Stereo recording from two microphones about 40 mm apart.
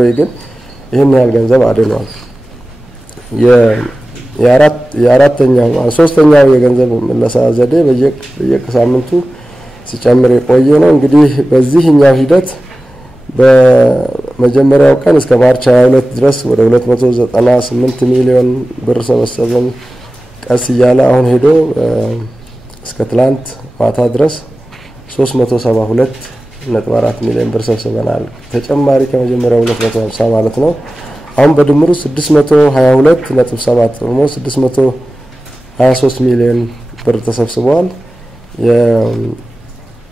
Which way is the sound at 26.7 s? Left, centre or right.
Centre.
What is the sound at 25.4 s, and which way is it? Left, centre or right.
Speech, centre.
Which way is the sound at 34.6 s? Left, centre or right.
Left.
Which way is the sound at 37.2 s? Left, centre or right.
Left.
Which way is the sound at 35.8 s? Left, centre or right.
Centre.